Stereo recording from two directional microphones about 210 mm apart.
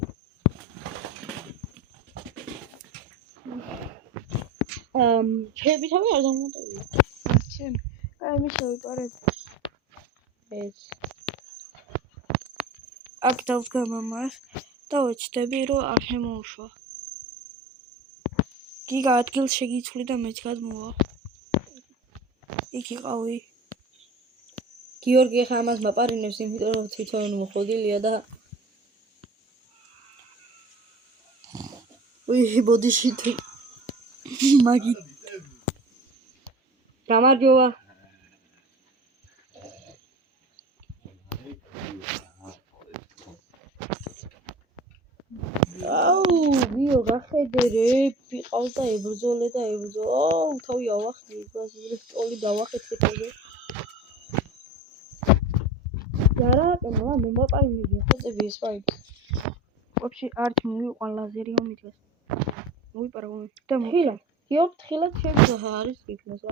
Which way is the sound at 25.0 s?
50° right (ahead or behind).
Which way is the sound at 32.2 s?
35° right (ahead or behind).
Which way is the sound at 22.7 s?
20° right (ahead or behind).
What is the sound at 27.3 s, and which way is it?
Speech, 30° right (ahead or behind).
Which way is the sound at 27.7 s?
50° right (ahead or behind).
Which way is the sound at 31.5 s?
15° right (ahead or behind).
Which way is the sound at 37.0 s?
40° right (ahead or behind).